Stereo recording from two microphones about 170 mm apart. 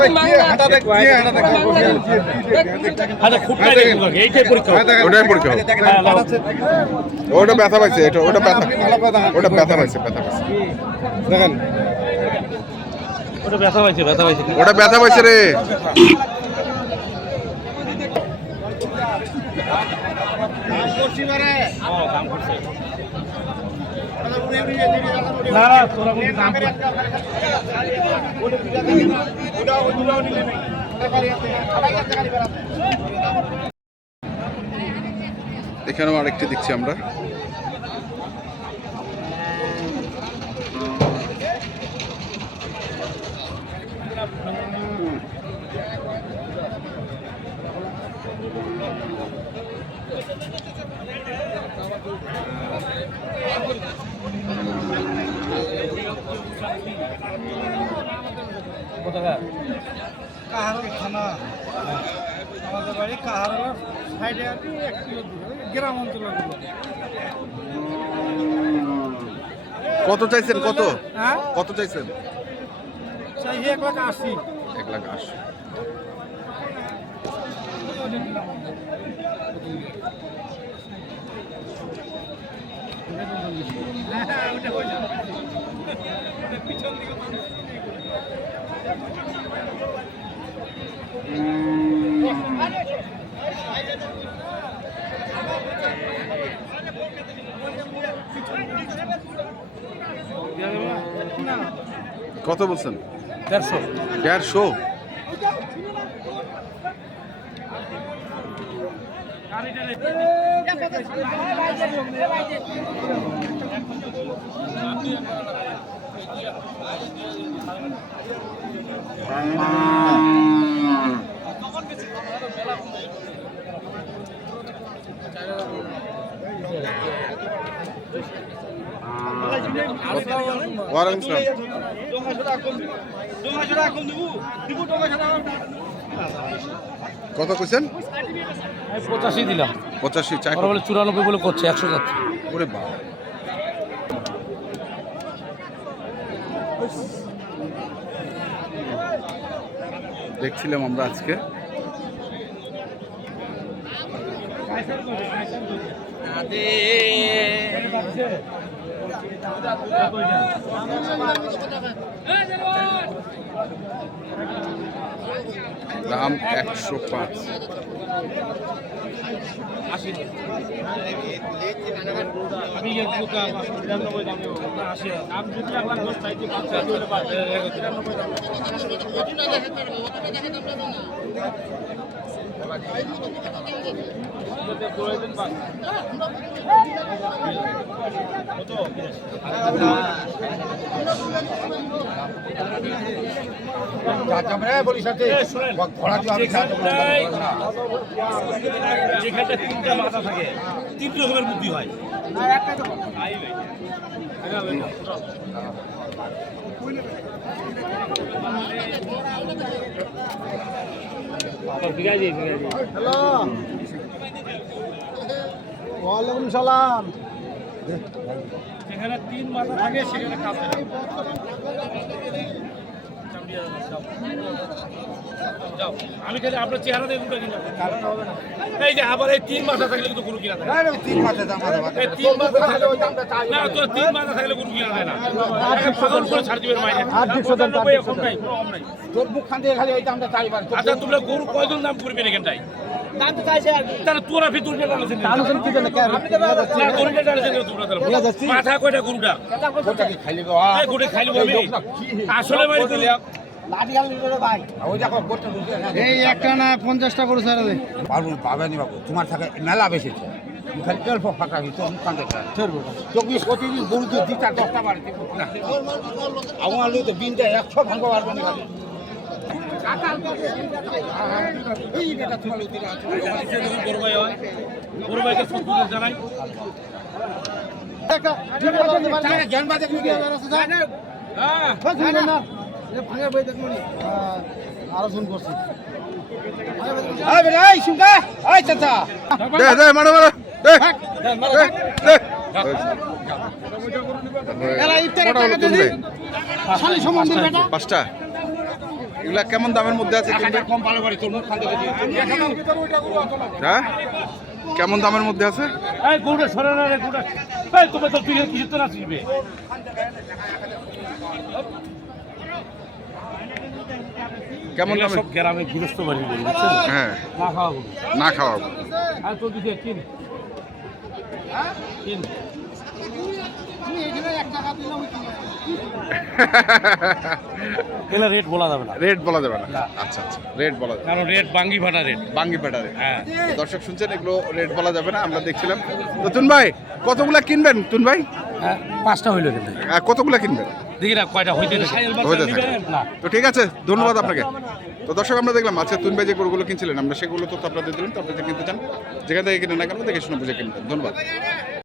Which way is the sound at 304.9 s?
5° right (ahead or behind).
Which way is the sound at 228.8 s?
5° right (ahead or behind).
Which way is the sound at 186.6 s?
15° right (ahead or behind).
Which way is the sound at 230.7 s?
5° left (ahead or behind).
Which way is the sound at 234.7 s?
Centre (ahead or behind).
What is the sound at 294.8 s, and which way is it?
A woman's voice, 40° right (ahead or behind).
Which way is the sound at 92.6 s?
65° right (ahead or behind).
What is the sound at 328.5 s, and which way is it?
A man's voice, 15° right (ahead or behind).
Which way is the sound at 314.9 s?
90° right.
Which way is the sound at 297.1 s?
5° right (ahead or behind).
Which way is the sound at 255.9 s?
80° right.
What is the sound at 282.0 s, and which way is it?
A man's voice, 35° right (ahead or behind).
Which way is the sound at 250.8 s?
15° right (ahead or behind).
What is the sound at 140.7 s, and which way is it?
A man's voice, centre (ahead or behind).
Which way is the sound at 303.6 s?
10° right (ahead or behind).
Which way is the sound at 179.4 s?
70° right (ahead or behind).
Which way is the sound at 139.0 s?
20° right (ahead or behind).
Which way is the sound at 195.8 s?
10° left (ahead or behind).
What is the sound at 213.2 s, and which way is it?
Speech, 35° left (ahead or behind).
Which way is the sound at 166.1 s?
Centre (ahead or behind).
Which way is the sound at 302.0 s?
50° right (ahead or behind).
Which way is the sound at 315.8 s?
15° right (ahead or behind).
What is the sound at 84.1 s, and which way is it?
A man's voice, 70° right (ahead or behind).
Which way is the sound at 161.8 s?
80° right.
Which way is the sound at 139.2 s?
Centre (ahead or behind).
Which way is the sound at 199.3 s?
10° right (ahead or behind).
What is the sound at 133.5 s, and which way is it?
A man's voice, 40° right (ahead or behind).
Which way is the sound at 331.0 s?
90° right.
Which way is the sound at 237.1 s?
20° left (ahead or behind).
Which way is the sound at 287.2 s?
5° left (ahead or behind).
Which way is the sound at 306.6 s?
15° right (ahead or behind).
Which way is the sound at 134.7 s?
70° right (ahead or behind).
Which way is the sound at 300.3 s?
90° right.